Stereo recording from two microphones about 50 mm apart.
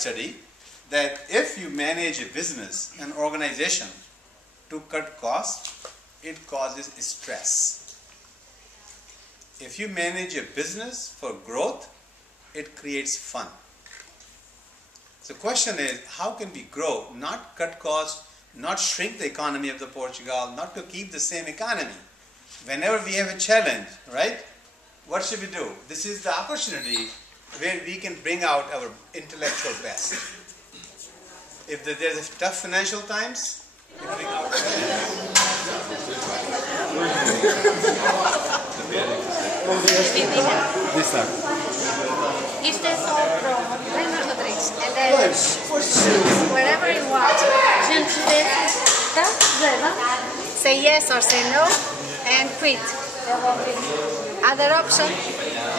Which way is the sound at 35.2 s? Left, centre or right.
Centre.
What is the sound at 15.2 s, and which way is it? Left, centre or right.
Speech, centre.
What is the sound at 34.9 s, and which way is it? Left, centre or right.
Speech, centre.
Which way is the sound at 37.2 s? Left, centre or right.
Left.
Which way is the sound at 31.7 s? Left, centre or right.
Centre.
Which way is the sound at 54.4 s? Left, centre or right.
Right.